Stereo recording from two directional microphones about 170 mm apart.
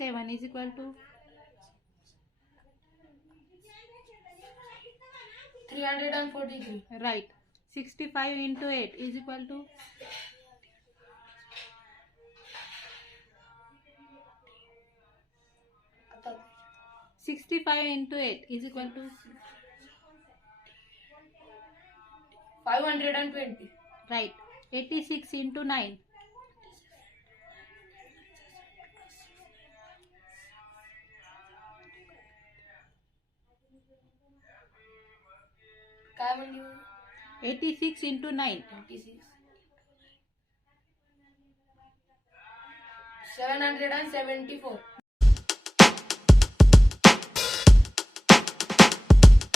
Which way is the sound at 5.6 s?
20° left (ahead or behind).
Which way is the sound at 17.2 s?
20° left (ahead or behind).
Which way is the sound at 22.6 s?
15° left (ahead or behind).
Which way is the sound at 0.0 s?
20° left (ahead or behind).